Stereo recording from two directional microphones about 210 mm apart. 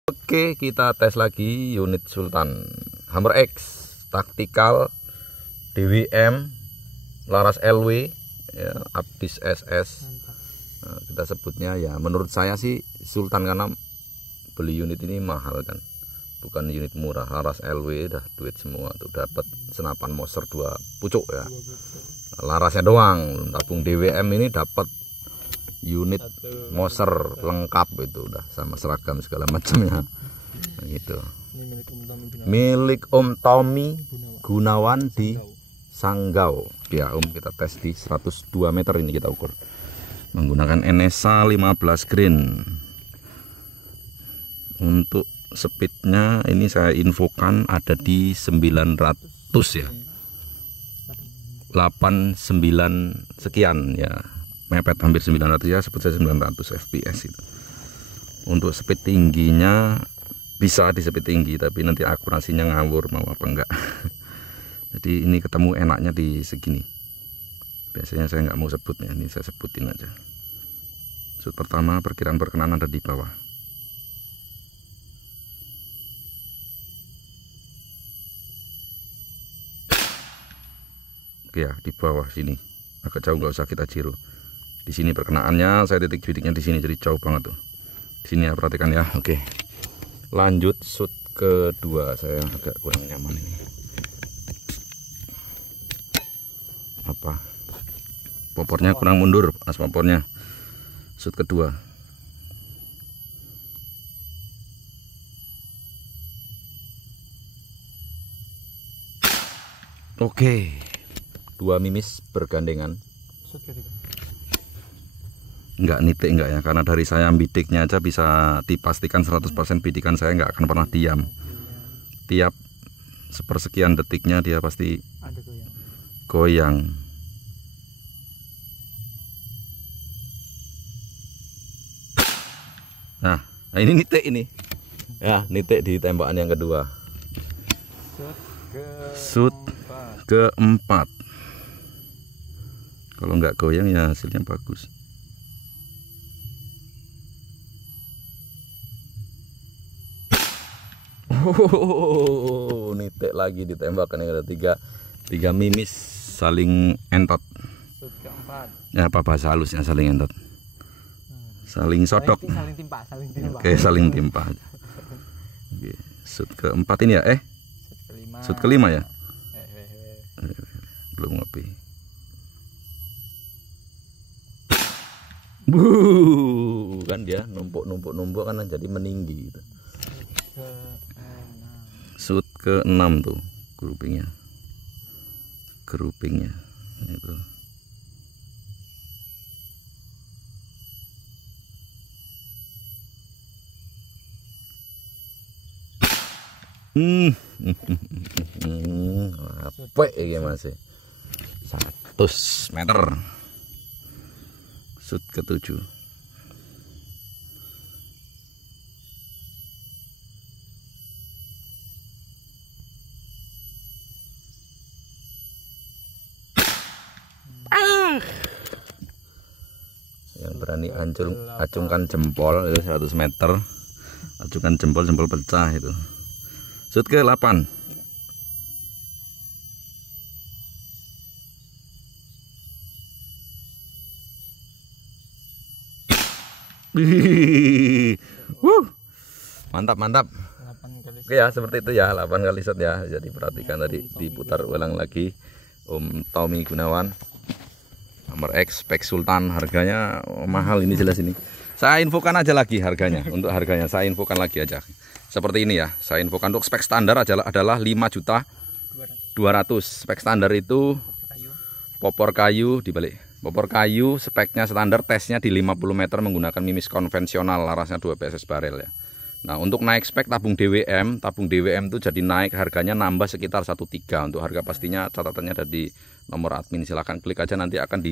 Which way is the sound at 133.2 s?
50° right (ahead or behind).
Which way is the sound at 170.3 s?
45° right (ahead or behind).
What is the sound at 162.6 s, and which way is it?
Speech, 15° left (ahead or behind).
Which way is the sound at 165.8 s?
50° right (ahead or behind).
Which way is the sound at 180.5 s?
20° left (ahead or behind).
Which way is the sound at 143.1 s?
45° right (ahead or behind).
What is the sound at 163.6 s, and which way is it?
Speech, 45° right (ahead or behind).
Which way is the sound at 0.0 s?
10° right (ahead or behind).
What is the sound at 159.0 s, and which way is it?
Speech, 50° right (ahead or behind).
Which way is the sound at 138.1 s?
55° right (ahead or behind).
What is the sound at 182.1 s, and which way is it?
Speech, 45° right (ahead or behind).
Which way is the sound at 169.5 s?
10° left (ahead or behind).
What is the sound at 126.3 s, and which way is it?
Speech, 50° right (ahead or behind).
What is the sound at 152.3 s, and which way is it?
Speech, 25° right (ahead or behind).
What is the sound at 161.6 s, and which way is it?
Speech, 50° right (ahead or behind).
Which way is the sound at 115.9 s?
45° right (ahead or behind).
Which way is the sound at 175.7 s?
45° right (ahead or behind).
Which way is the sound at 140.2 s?
45° right (ahead or behind).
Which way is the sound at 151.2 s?
45° right (ahead or behind).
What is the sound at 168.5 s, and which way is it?
Speech, 50° right (ahead or behind).